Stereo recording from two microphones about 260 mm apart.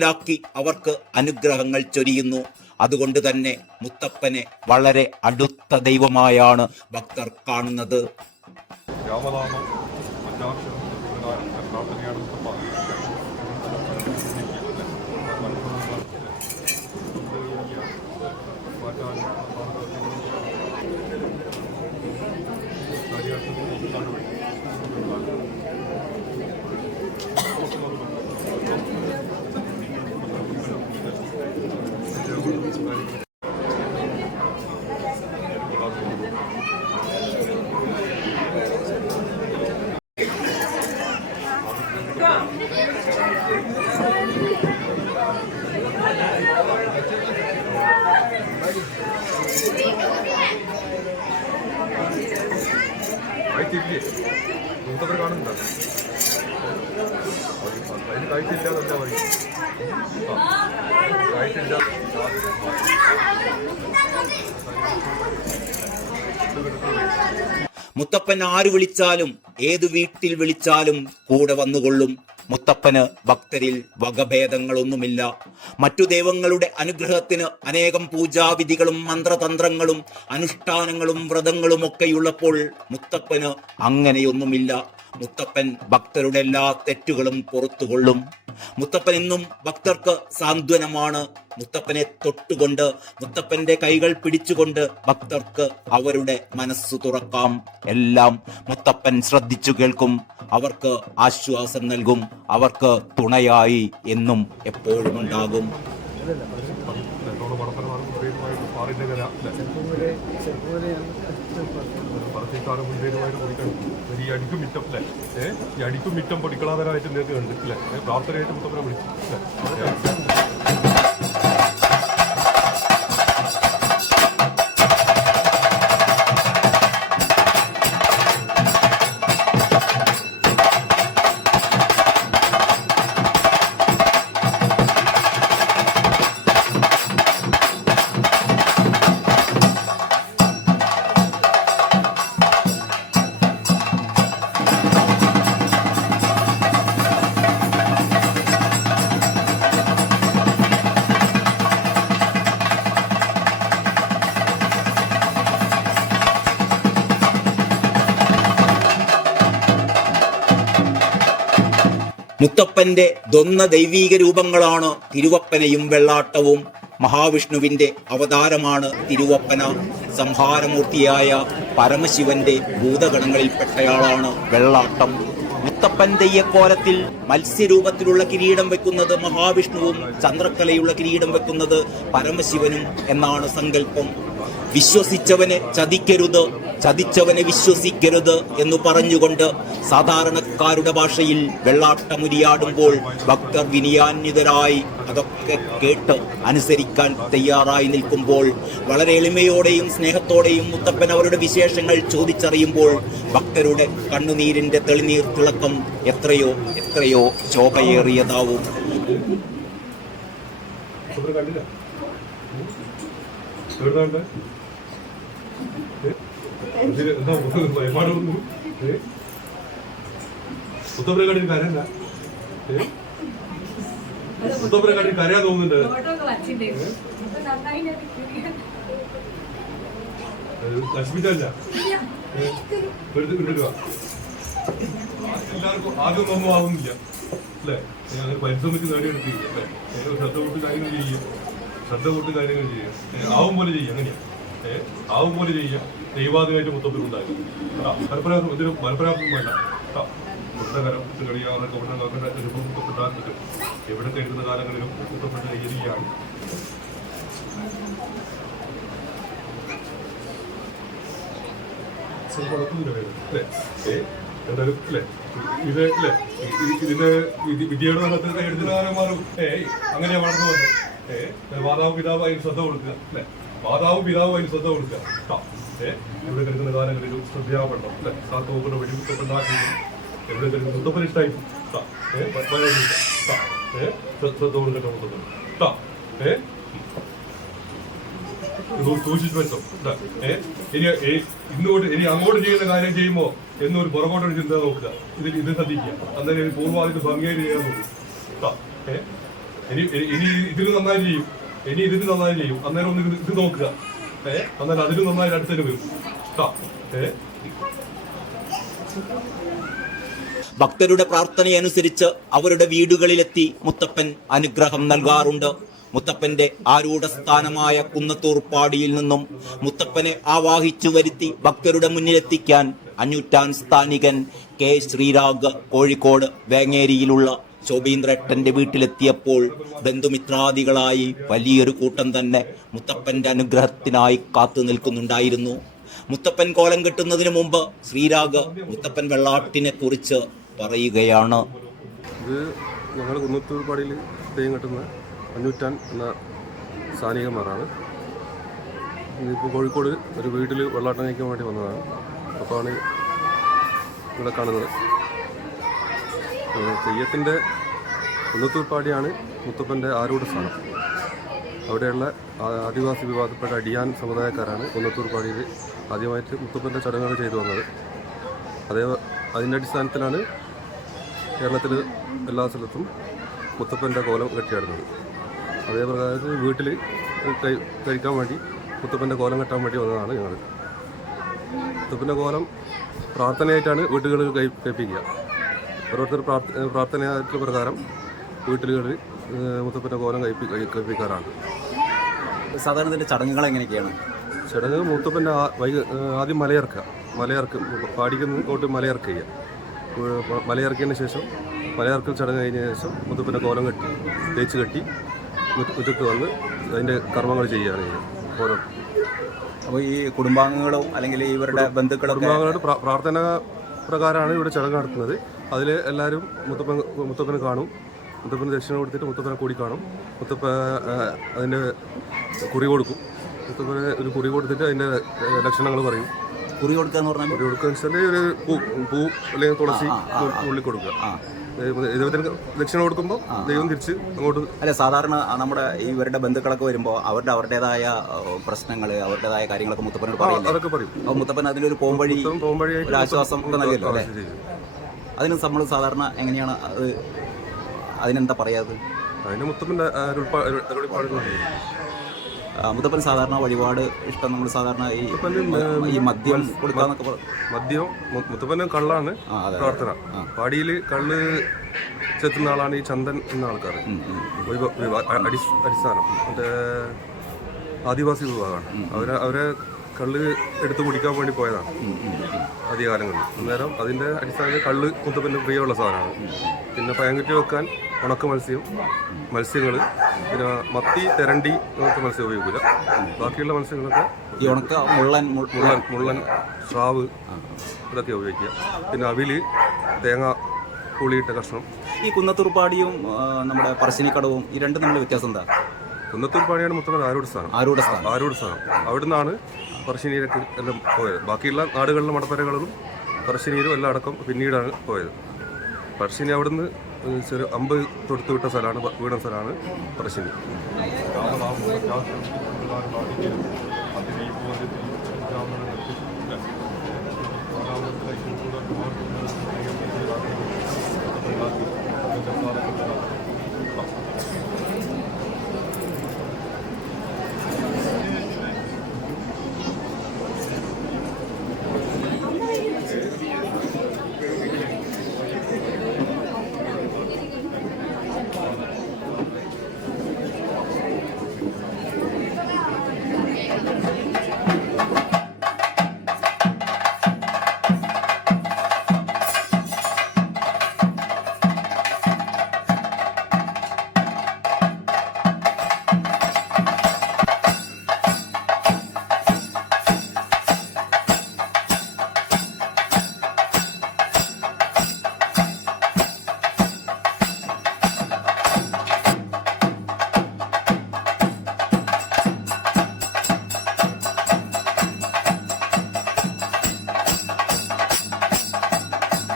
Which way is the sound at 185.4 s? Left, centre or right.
Left.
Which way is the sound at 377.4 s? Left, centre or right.
Centre.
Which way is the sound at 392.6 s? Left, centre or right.
Centre.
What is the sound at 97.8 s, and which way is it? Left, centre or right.
Speech, left.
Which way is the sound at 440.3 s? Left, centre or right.
Centre.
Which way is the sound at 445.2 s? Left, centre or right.
Centre.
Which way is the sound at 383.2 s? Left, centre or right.
Centre.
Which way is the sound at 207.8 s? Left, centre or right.
Left.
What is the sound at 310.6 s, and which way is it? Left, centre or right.
A man's voice, left.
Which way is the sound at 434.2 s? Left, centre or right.
Centre.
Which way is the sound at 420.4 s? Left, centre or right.
Centre.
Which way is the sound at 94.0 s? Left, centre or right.
Centre.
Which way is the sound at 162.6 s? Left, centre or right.
Centre.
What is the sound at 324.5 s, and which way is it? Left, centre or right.
A man's voice, left.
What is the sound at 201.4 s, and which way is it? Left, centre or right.
A man's voice, left.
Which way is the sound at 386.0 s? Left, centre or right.
Centre.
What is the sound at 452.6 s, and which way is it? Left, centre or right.
A man's voice, centre.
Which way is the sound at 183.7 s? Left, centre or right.
Left.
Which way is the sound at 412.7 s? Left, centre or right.
Centre.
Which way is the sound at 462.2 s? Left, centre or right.
Centre.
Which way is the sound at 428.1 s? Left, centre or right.
Centre.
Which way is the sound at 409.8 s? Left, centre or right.
Centre.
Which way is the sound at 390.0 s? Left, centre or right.
Centre.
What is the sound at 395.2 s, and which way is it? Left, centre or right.
Speech, centre.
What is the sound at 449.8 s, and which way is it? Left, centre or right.
Speech, centre.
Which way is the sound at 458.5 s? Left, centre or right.
Centre.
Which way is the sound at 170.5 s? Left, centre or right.
Left.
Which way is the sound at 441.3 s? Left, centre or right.
Centre.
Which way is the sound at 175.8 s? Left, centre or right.
Left.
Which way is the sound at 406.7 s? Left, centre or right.
Centre.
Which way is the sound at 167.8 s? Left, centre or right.
Centre.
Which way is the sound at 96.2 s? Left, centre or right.
Left.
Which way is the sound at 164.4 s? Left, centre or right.
Centre.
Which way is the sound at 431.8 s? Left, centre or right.
Centre.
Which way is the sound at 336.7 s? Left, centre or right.
Left.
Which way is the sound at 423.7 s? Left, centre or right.
Centre.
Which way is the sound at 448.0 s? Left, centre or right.
Centre.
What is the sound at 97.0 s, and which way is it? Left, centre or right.
Speech, centre.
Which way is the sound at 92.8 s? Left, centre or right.
Centre.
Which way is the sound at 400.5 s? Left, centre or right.
Centre.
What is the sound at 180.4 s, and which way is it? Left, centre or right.
A man's voice, left.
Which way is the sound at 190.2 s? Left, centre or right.
Left.